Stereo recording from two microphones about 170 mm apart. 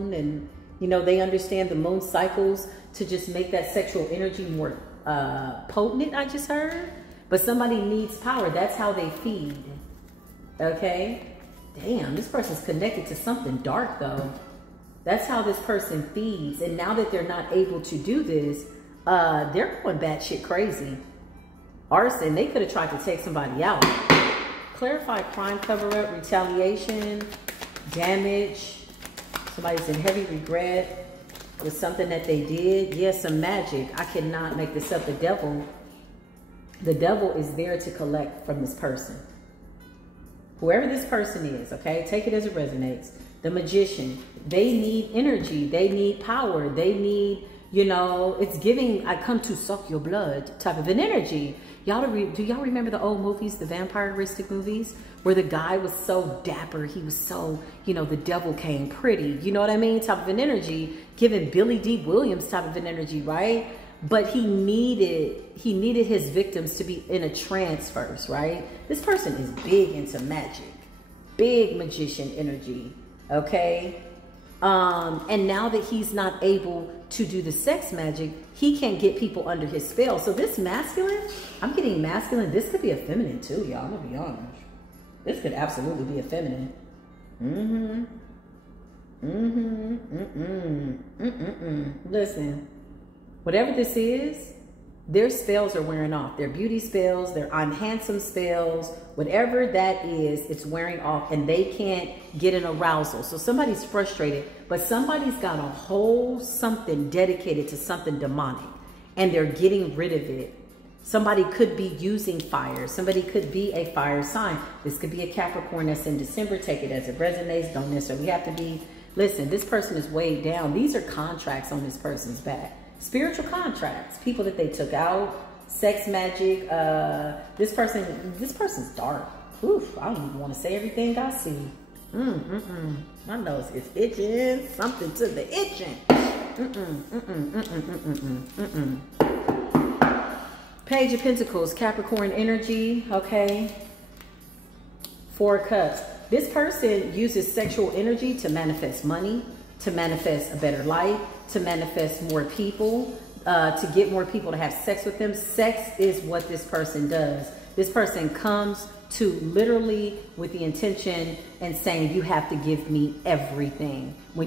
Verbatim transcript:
and, you know, they understand the moon cycles to just make that sexual energy more uh, potent, I just heard. But somebody needs power. That's how they feed. Okay? Damn, this person's connected to something dark, though. That's how this person feeds. And now that they're not able to do this, uh, they're going batshit crazy. Arson, they could have tried to take somebody out. Clarify crime cover-up, retaliation, damage. Somebody's in heavy regret with something that they did. Yes, some magic. I cannot make this up. The devil, the devil is there to collect from this person. Whoever this person is, okay? Take it as it resonates. The magician, they need energy. They need power. They need, you know, it's giving, I come to suck your blood type of an energy. Y'all, do y'all remember the old movies, the vampiristic movies, where the guy was so dapper, he was so, you know, the devil came pretty, you know what I mean? Type of an energy, giving Billy D. Williams type of an energy, right? But he needed, he needed his victims to be in a trance first, right? This person is big into magic, big magician energy, okay? Um, and now that he's not able to do the sex magic, he can't get people under his spell. So this masculine, I'm getting masculine. This could be a feminine too, y'all. I'm gonna be honest. This could absolutely be a feminine. Mm-hmm. Mm-hmm. Mm-mm. Mm-mm. Listen, whatever this is, their spells are wearing off. Their beauty spells, their I'm handsome spells, whatever that is, it's wearing off and they can't get an arousal. So somebody's frustrated, but somebody's got a whole something dedicated to something demonic and they're getting rid of it. Somebody could be using fire. Somebody could be a fire sign. This could be a Capricorn that's in December. Take it as it resonates. Don't necessarily have to be. Listen, this person is weighed down. These are contracts on this person's back. Spiritual contracts, people that they took out, sex magic. Uh, this person, this person's dark. Oof, I don't even want to say everything I see. Mm, mm, mm. My nose is itching. Something to the itching. Mm, mm, mm, mm, mm, mm, mm, mm, mm, mm. Page of Pentacles, Capricorn energy. Okay. Four of Cups. This person uses sexual energy to manifest money, to manifest a better life, to manifest more people, uh, to get more people to have sex with them. Sex is what this person does. This person comes to literally with the intention and saying, you have to give me everything. When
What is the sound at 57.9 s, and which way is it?
A woman's voice, 10° left (ahead or behind).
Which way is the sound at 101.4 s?
10° left (ahead or behind).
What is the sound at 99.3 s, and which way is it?
Speech, 5° left (ahead or behind).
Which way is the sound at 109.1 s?
Centre (ahead or behind).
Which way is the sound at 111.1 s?
Centre (ahead or behind).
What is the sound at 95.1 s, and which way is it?
Speech, 10° left (ahead or behind).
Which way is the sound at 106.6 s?
Centre (ahead or behind).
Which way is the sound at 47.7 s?
10° left (ahead or behind).